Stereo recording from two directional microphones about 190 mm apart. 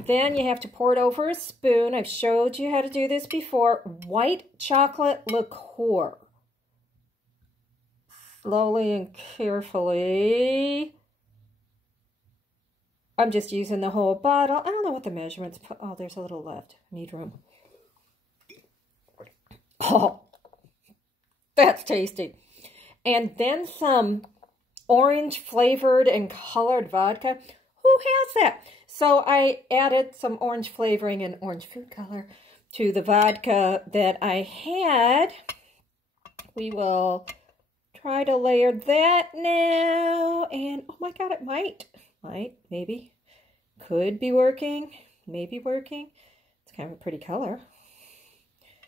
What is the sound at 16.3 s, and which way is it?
A woman's voice, 35° right (ahead or behind).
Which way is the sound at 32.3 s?
30° right (ahead or behind).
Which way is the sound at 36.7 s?
35° right (ahead or behind).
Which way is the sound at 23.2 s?
10° left (ahead or behind).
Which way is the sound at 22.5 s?
35° right (ahead or behind).